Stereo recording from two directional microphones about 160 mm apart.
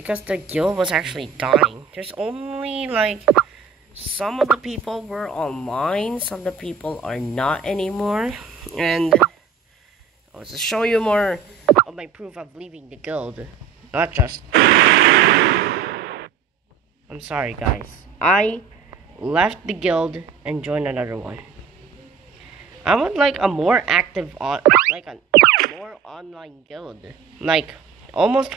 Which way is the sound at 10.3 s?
Centre (ahead or behind).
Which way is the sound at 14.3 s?
90° right.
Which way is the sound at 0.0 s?
10° right (ahead or behind).